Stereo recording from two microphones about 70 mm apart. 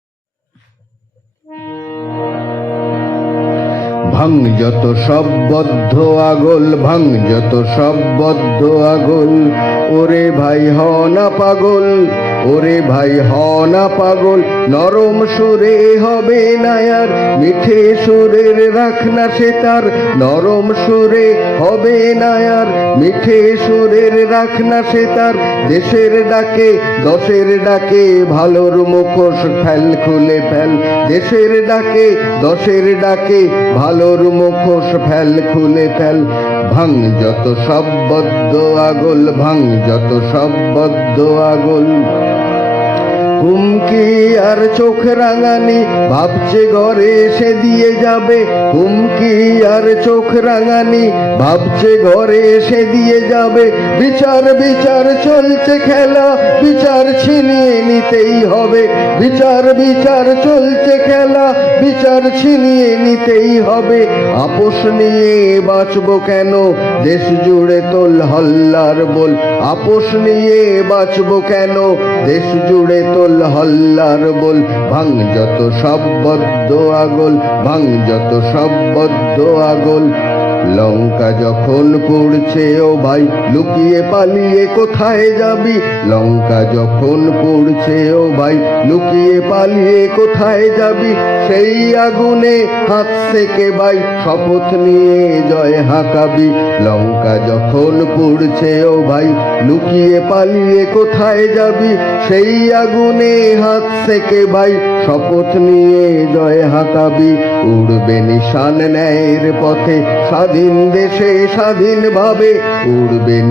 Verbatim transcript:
ভাঙ যত সব বদ্ধ আগল, ভাঙ যত সব বদ্ধ আগল, ওরে ভাই হ না পাগল, ওরে ভাই হ না পাগল। নরম সুরে হবে না আর মিঠে সুরের রাখ না সে তার, নরম সুরে হবে না আর মিঠে সুরের রাখ না সে তার। দেশের ডাকে দশের ডাকে ভালোর মুখোশ ফেল খুলে ফেল, দেশের ডাকে দশের ডাকে ভালোর মুখোশ ফেল খুলে ফেল। ভাঙ যত সব বদ্ধ আগল, ভাঙ যত সব বদ্ধ আগল। হুমকি আর চোখ রাঙানি ভাবছে ঘরে সে দিয়ে যাবে, হুমকি আর চোখ রাঙানি ভাবছে ঘরে সে দিয়ে যাবে। বিচার বিচার চলছে খেলা, বিচার ছিনিয়ে নিতেই হবে, বিচার বিচার চলছে খেলা, বিচার ছিনিয়ে নিতেই হবে। আপোষ নিয়ে বাঁচবো কেন, দেশ জুড়ে তোল হল্লার বল, আপোষ নিয়ে বাঁচবো কেন, দেশ জুড়ে তোল হল্লার বল। ভাঙ যত সব বদ্ধ আগল, ভাঙ যত সব বদ্ধ আগল। লঙ্কা যখন পড়ছে ও ভাই লুকিয়ে পালিয়ে কোথায় যাবি, লঙ্কা যখন পড়ছে ও ভাই লুকিয়ে পালিয়ে কোথায় যাবি। সেই আগুনে হাত সেকে ভাই শপথ নিয়ে জয় হাঁকাবি, লঙ্কা যখন পড়ছে ও ভাই লুকিয়ে পালিয়ে কোথায় যাবি। সেই আগুনে হাত সেকে ভাই শপথ নিয়ে জয় হাঁকাবি। উড়বে নিশান ন্যায়ের পথে স্বাধীন দেশে স্বাধীন ভাবে, উড়বে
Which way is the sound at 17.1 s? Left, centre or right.
Left.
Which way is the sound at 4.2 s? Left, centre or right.
Left.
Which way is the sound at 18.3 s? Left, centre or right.
Left.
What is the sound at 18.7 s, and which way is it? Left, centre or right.
Music, left.